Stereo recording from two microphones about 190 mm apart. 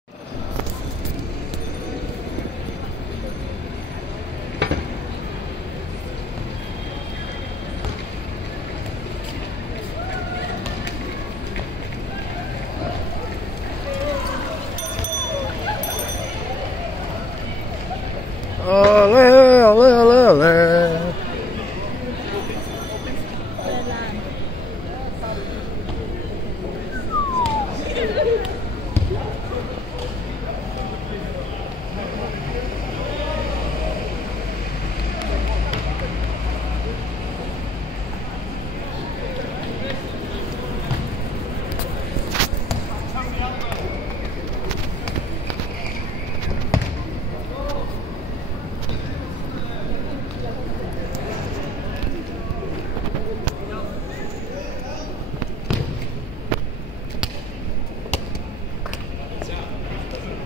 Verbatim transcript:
Ole, ole, ole, ole.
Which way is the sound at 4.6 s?
65° right (ahead or behind).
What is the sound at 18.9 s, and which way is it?
Music, 10° left (ahead or behind).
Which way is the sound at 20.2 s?
10° left (ahead or behind).